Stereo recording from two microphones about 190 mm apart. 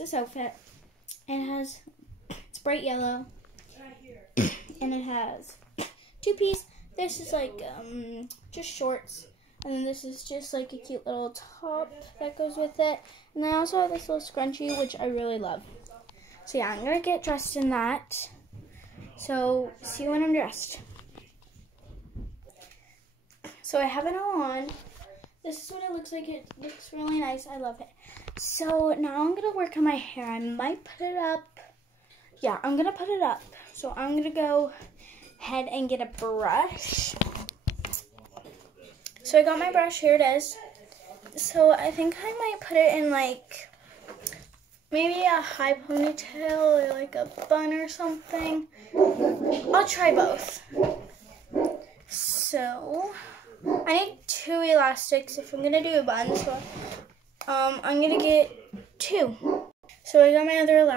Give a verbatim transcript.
this outfit. It has, it's bright yellow, and it has two piece. This is like um, just shorts, and then this is just like a cute little top that goes with it. And I also have this little scrunchie, which I really love. So yeah, I'm gonna get dressed in that. So see you when I'm dressed. So I have it all on. This is what it looks like. It looks really nice. I love it. So now I'm going to work on my hair. I might put it up. Yeah, I'm going to put it up. So I'm going to go ahead and get a brush. So I got my brush. Here it is. So I think I might put it in like maybe a high ponytail or like a bun or something. I'll try both. So I need two elastics if I'm going to do a bun, so um, I'm going to get two. So I got my other elastic.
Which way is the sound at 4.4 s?
40° left (ahead or behind).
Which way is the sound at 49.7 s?
5° right (ahead or behind).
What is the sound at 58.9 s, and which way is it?
Speech, centre (ahead or behind).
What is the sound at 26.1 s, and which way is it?
A woman's voice, 35° left (ahead or behind).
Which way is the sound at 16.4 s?
15° left (ahead or behind).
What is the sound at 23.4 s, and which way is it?
Speech, 10° left (ahead or behind).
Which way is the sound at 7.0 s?
40° left (ahead or behind).